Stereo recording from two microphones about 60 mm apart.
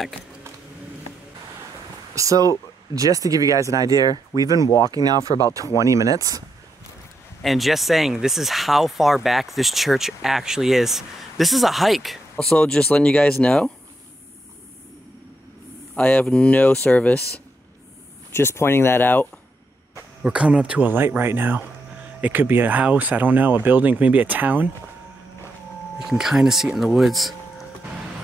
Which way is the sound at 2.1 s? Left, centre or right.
Right.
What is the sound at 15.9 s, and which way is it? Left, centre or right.
Speech, left.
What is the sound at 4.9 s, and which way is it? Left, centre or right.
Speech, right.